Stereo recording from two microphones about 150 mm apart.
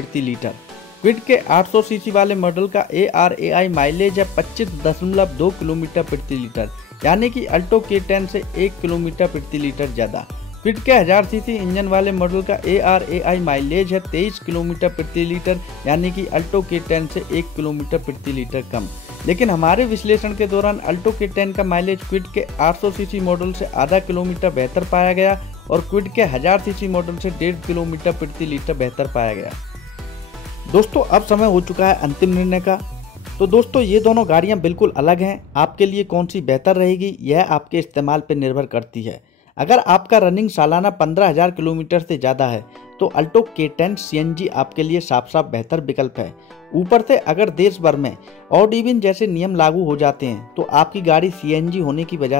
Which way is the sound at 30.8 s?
60° left (ahead or behind).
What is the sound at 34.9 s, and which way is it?
Speech, 55° left (ahead or behind).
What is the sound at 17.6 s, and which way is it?
Speech, 45° left (ahead or behind).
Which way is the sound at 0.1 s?
55° left (ahead or behind).